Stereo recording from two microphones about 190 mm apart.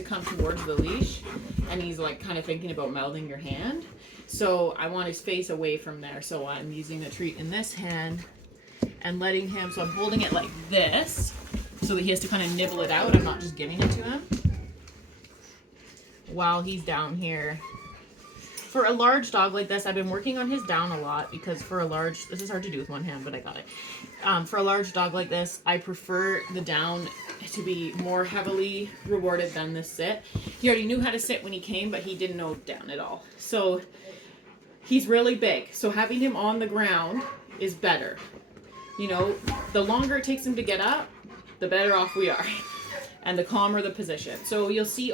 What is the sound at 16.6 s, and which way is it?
Speech, 15° left (ahead or behind).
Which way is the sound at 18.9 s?
10° left (ahead or behind).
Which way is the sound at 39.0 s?
30° left (ahead or behind).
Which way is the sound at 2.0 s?
30° left (ahead or behind).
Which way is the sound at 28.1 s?
30° left (ahead or behind).